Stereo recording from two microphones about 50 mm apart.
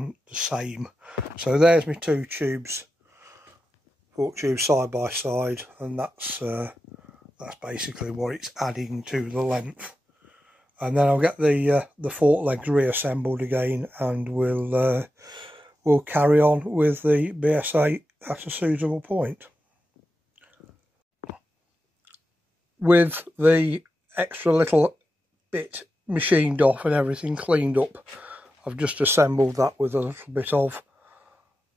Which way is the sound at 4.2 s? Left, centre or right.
Right.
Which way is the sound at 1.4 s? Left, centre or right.
Centre.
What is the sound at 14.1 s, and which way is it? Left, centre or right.
Speech, right.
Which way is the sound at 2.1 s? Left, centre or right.
Right.